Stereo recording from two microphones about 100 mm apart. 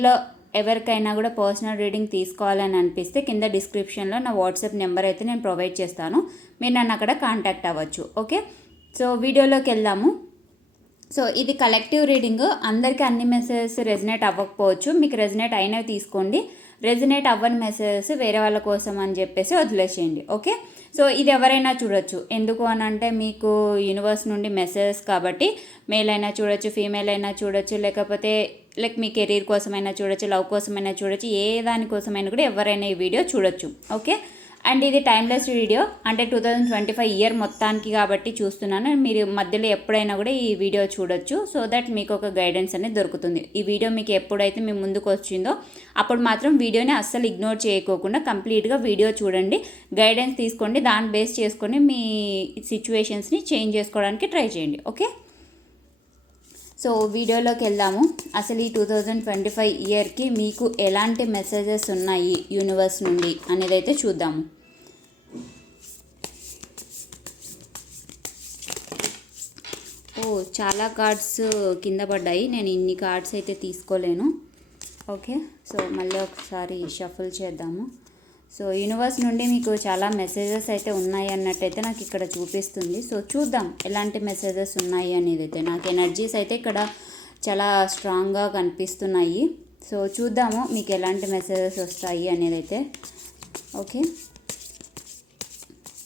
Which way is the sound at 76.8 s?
35° left (ahead or behind).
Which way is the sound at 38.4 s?
15° left (ahead or behind).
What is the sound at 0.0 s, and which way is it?
Speech, 20° left (ahead or behind).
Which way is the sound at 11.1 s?
35° left (ahead or behind).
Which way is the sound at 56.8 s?
35° left (ahead or behind).